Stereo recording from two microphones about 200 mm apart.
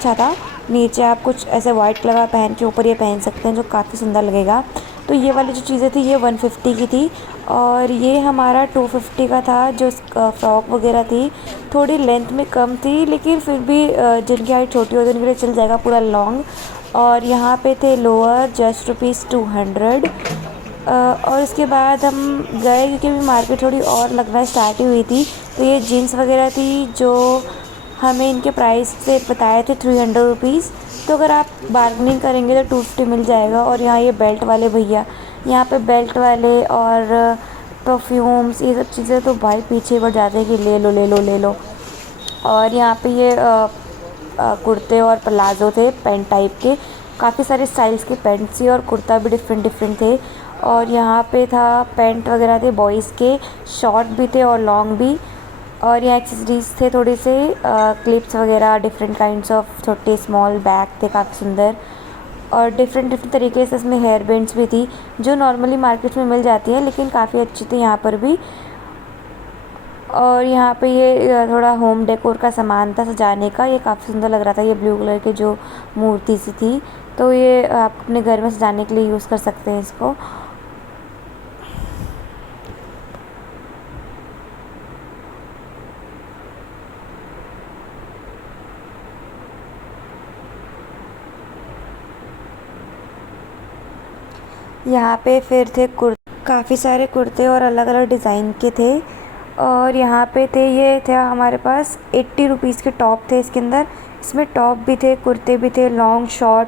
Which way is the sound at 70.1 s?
25° left (ahead or behind).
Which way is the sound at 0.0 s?
30° left (ahead or behind).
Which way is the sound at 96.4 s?
40° left (ahead or behind).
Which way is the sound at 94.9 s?
20° left (ahead or behind).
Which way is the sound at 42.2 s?
25° left (ahead or behind).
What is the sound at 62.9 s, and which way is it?
A woman's voice, 20° left (ahead or behind).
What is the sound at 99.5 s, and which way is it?
Speech, 25° left (ahead or behind).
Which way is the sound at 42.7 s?
25° left (ahead or behind).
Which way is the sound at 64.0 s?
25° left (ahead or behind).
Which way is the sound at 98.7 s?
10° left (ahead or behind).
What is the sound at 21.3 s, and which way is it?
A woman's voice, 25° left (ahead or behind).